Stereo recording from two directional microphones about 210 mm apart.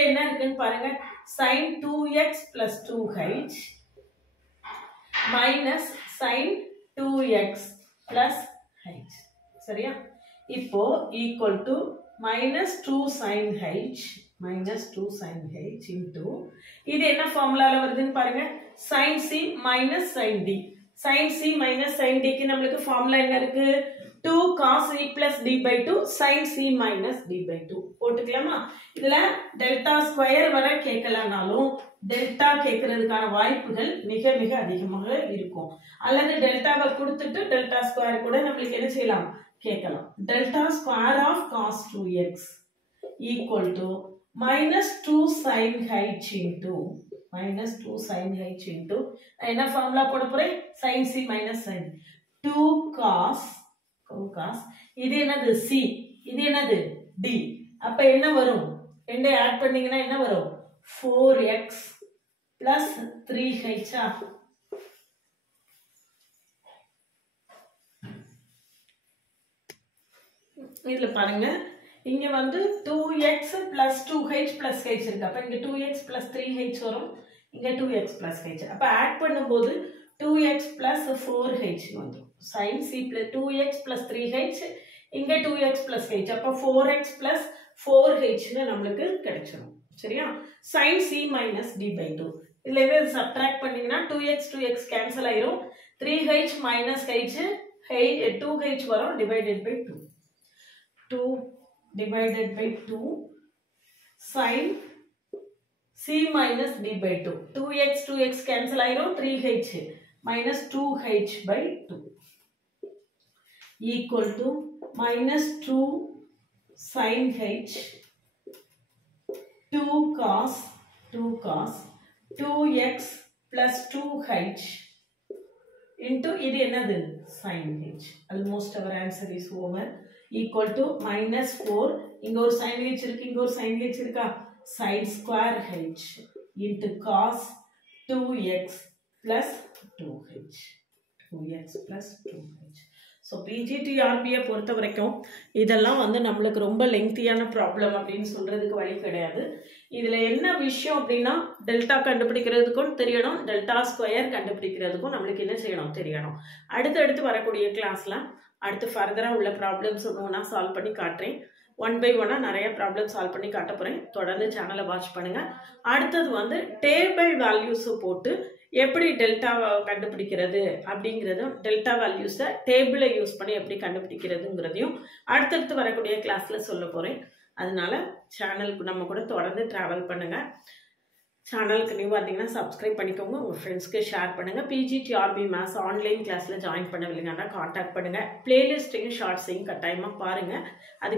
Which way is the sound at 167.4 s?
Centre (ahead or behind).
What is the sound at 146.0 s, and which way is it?
A woman's voice, 30° right (ahead or behind).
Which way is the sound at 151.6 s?
5° left (ahead or behind).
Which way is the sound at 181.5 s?
10° left (ahead or behind).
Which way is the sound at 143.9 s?
55° right (ahead or behind).